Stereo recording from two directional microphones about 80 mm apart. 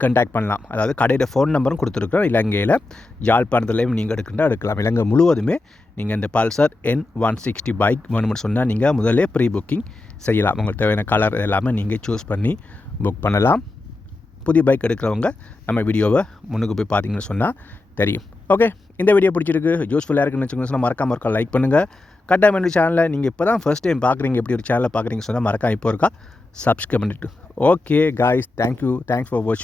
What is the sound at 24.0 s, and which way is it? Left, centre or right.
Speech, left.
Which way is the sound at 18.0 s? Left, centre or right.
Left.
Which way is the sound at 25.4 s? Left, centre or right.
Centre.